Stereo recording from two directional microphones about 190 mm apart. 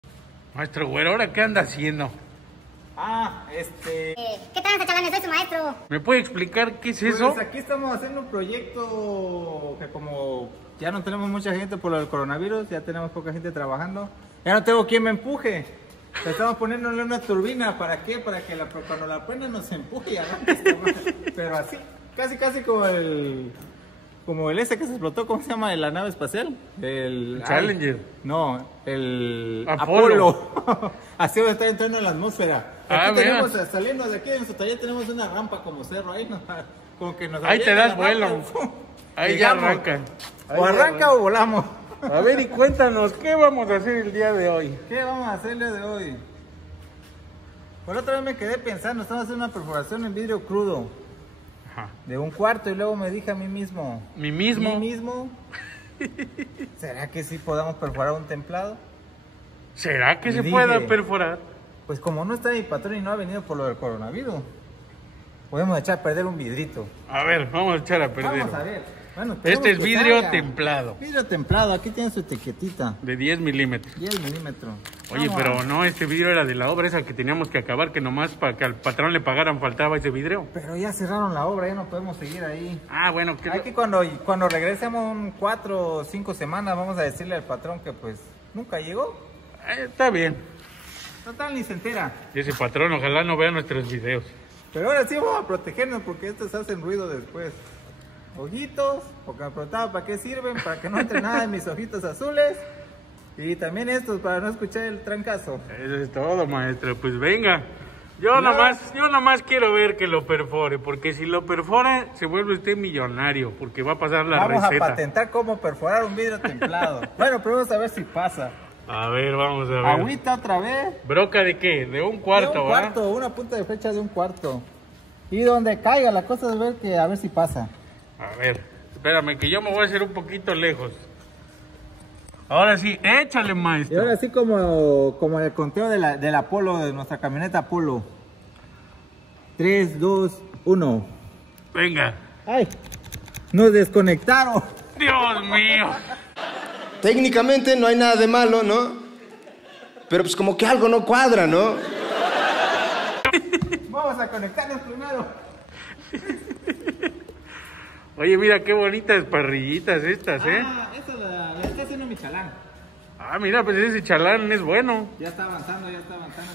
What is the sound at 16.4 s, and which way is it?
A man's voice, 5° left (ahead or behind).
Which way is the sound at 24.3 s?
15° left (ahead or behind).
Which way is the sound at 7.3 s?
10° left (ahead or behind).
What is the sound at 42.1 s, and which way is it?
A man's voice, 15° right (ahead or behind).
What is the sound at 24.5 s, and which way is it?
Speech, centre (ahead or behind).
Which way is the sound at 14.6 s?
Centre (ahead or behind).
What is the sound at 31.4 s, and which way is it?
Speech, 15° left (ahead or behind).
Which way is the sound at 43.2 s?
5° right (ahead or behind).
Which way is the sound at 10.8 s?
Centre (ahead or behind).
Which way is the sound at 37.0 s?
Centre (ahead or behind).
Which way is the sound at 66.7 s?
5° right (ahead or behind).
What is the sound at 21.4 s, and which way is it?
Speech, 20° left (ahead or behind).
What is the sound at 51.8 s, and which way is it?
A man's voice, 5° right (ahead or behind).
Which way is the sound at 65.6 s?
10° right (ahead or behind).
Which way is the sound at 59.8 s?
5° right (ahead or behind).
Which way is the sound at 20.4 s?
5° right (ahead or behind).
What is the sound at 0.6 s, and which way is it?
A man's voice, 5° right (ahead or behind).